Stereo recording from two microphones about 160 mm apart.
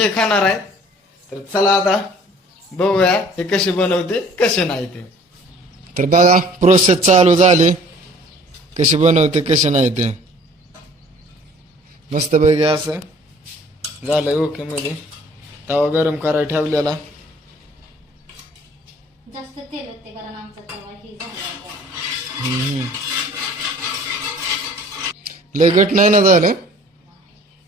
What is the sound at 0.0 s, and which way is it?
Speech, 5° left (ahead or behind).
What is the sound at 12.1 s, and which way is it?
A man's voice, 50° right (ahead or behind).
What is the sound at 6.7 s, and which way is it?
A man's voice, 40° right (ahead or behind).